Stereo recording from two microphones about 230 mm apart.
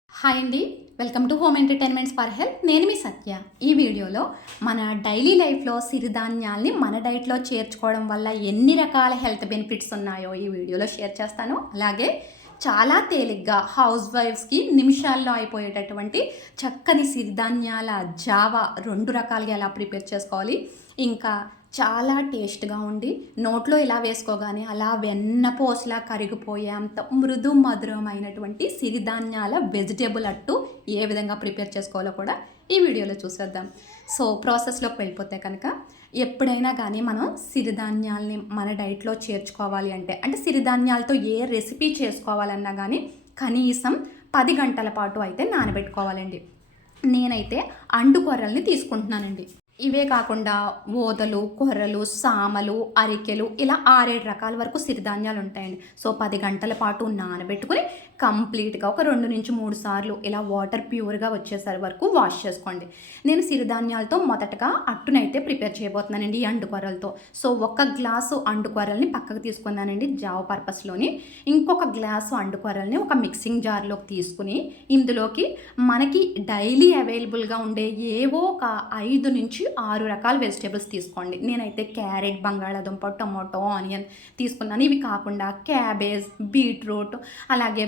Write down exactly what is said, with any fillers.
Hi అండి, welcome to home entertainments for health. నేను మీ సత్య. ఈ వీడియోలో మన డైలీ లైఫ్లో సిరిధాన్యాల్ని మన డైట్లో చేర్చుకోవడం వల్ల ఎన్ని రకాల హెల్త్ బెనిఫిట్స్ ఉన్నాయో ఈ వీడియోలో షేర్ చేస్తాను. అలాగే చాలా తేలిగ్గా హౌస్ వైఫ్స్కి నిమిషాల్లో అయిపోయేటటువంటి చక్కని సిరిధాన్యాల జావా రెండు రకాలుగా ఎలా ప్రిపేర్ చేసుకోవాలి, ఇంకా చాలా టేస్ట్గా ఉండి నోట్లో ఇలా వేసుకోగానే అలా వెన్నపోసలా కరిగిపోయే అంత మృదు మధురమైనటువంటి సిరిధాన్యాల వెజిటేబుల్ అట్టు ఏ విధంగా ప్రిపేర్ చేసుకోవాలో కూడా ఈ వీడియోలో చూసేద్దాం. సో ప్రాసెస్లోకి వెళ్ళిపోతే కనుక ఎప్పుడైనా కానీ మనం సిరిధాన్యాల్ని మన డైట్లో చేర్చుకోవాలి అంటే అంటే సిరిధాన్యాలతో ఏ రెసిపీ చేసుకోవాలన్నా కానీ కనీసం పది గంటల పాటు అయితే నానబెట్టుకోవాలండి. నేనైతే అండు కొర్రల్ని తీసుకుంటున్నానండి. ఇవే కాకుండా ఓదలు, కొర్రలు, సామలు, అరికెలు ఇలా ఆరేడు రకాల వరకు సిరిధాన్యాలు ఉంటాయండి. సో పది గంటల పాటు నానబెట్టుకుని కంప్లీట్గా ఒక రెండు నుంచి మూడు సార్లు ఇలా వాటర్ ప్యూర్గా వచ్చేసరి వరకు వాష్ చేసుకోండి. నేను సిరిధాన్యాలతో మొదటగా అట్టునైతే ప్రిపేర్ చేయబోతున్నానండి ఈ అండు కొర్రలతో. సో ఒక గ్లాసు అండు కొర్రల్ని పక్కకు తీసుకున్నానండి జావ పర్పస్లోని. ఇంకొక గ్లాసు అండు కొర్రల్ని ఒక మిక్సింగ్ జార్లోకి తీసుకుని ఇందులోకి మనకి డైలీ అవైలబుల్గా ఉండే ఏవో ఒక ఐదు నుంచి ఆరు రకాల వెజిటేబుల్స్ తీసుకోండి. నేనైతే క్యారెట్, బంగాళాదుంప, టొమాటో, ఆనియన్ తీసుకున్నాను. ఇవి కాకుండా క్యాబేజ్, బీట్రూట్, అలాగే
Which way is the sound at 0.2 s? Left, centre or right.
Centre.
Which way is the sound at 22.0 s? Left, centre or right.
Centre.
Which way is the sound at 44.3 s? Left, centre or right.
Centre.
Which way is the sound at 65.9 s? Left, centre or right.
Centre.